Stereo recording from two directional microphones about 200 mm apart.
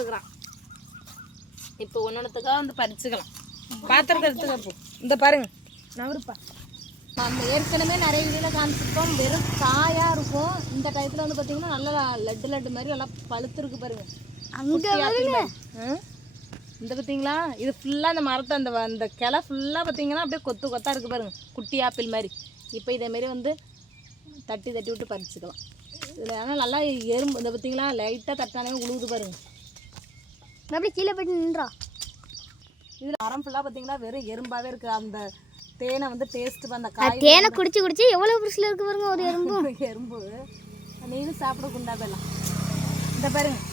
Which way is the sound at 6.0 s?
20° right (ahead or behind).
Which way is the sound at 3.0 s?
45° left (ahead or behind).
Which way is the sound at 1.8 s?
40° left (ahead or behind).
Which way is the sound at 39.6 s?
10° right (ahead or behind).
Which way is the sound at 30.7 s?
10° left (ahead or behind).